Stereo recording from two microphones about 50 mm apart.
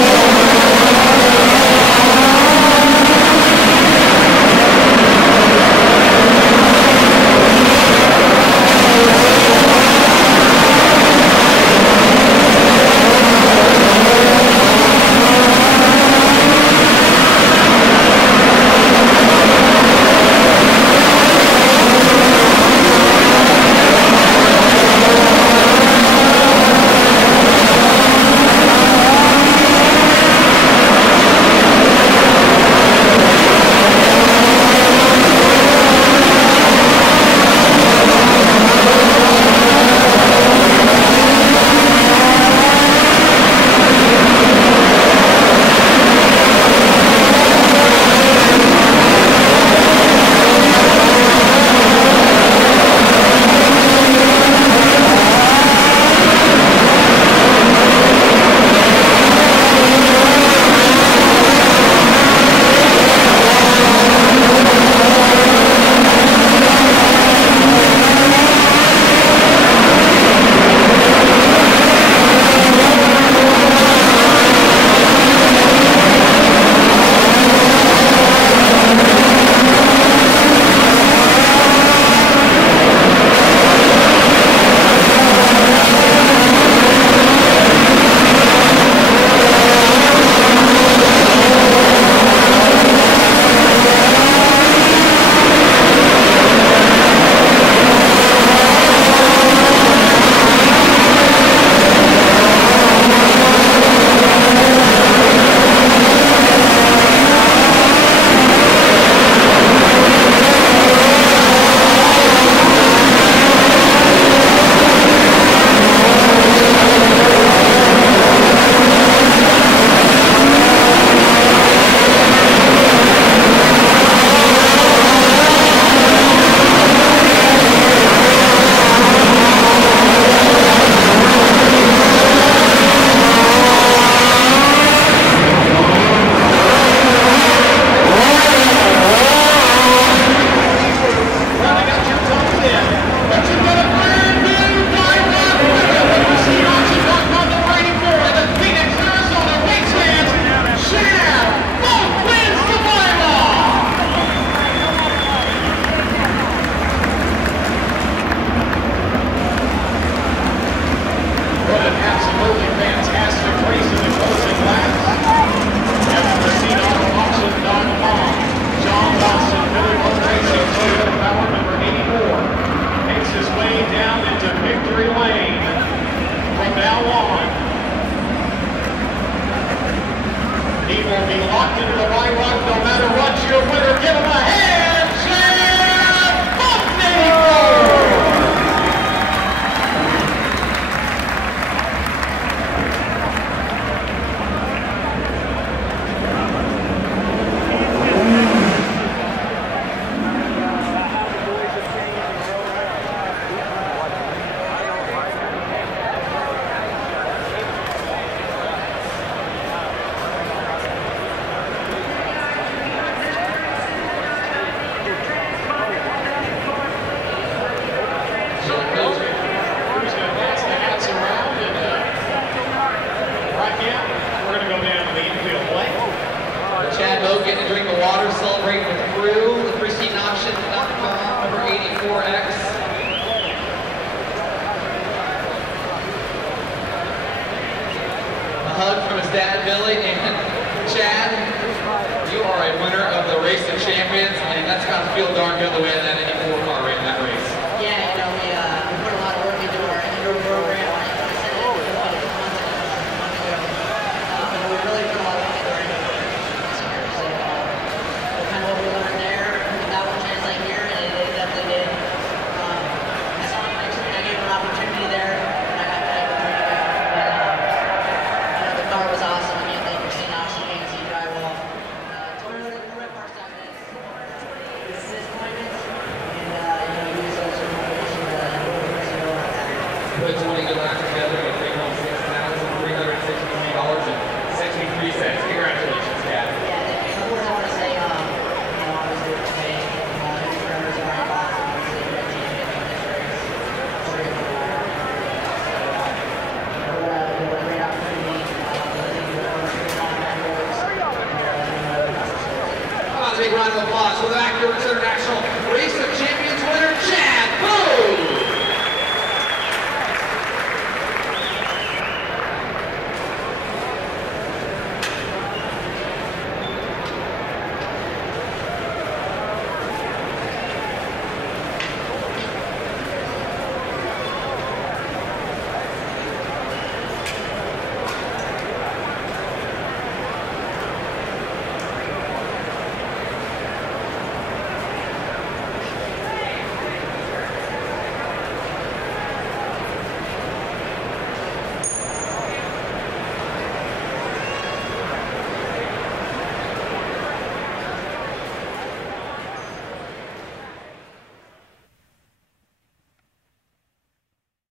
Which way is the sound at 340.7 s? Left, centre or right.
Centre.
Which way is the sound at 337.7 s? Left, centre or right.
Centre.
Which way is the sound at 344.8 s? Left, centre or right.
Centre.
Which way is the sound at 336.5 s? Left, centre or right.
Centre.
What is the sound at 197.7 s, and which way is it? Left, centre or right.
Vehicle, right.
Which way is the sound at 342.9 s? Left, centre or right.
Centre.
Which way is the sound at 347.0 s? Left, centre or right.
Left.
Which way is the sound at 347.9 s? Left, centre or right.
Centre.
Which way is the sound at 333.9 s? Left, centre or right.
Centre.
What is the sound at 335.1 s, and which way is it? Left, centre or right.
Bow-wow, centre.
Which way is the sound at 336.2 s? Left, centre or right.
Left.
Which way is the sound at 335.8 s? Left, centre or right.
Centre.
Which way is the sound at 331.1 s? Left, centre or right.
Centre.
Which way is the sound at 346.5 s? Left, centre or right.
Centre.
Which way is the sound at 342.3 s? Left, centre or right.
Left.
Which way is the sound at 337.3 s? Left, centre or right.
Left.